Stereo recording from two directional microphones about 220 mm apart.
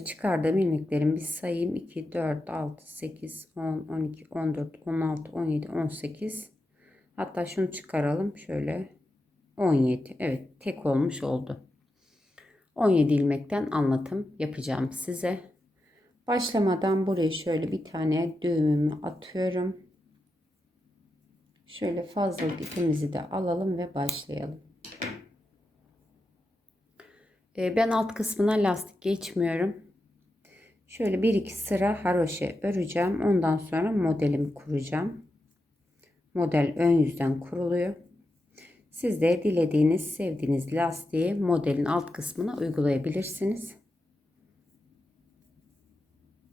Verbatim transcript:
Çıkardığım ilmeklerimi bir sayayım. iki, dört, altı, sekiz, on, on iki, on dört, on altı, on yedi, on sekiz. Hatta şunu çıkaralım. Şöyle on yedi. Evet, tek olmuş oldu. on yedi ilmekten anlatım yapacağım size. Başlamadan buraya şöyle bir tane düğümümü atıyorum. Şöyle fazlalık ipimizi de alalım ve başlayalım. Ben alt kısmına lastik geçmiyorum. Şöyle bir iki sıra haroşa öreceğim. Ondan sonra modelimi kuracağım. Model ön yüzden kuruluyor. Siz de dilediğiniz, sevdiğiniz lastiği modelin alt kısmına uygulayabilirsiniz.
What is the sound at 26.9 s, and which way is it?
A woman's voice, 5° right (ahead or behind).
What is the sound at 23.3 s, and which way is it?
Speech, 20° right (ahead or behind).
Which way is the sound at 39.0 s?
5° right (ahead or behind).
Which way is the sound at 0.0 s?
5° right (ahead or behind).